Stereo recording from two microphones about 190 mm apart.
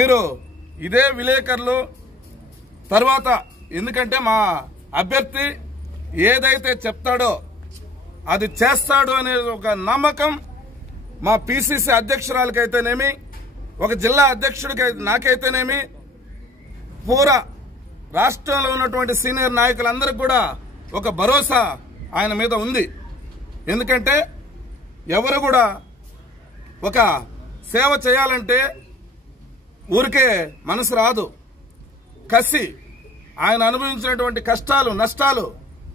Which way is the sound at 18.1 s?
15° right (ahead or behind).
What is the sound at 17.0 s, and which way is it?
A man's voice, 15° right (ahead or behind).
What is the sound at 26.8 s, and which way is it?
A man's voice, 15° right (ahead or behind).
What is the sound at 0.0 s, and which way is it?
A man's voice, 15° right (ahead or behind).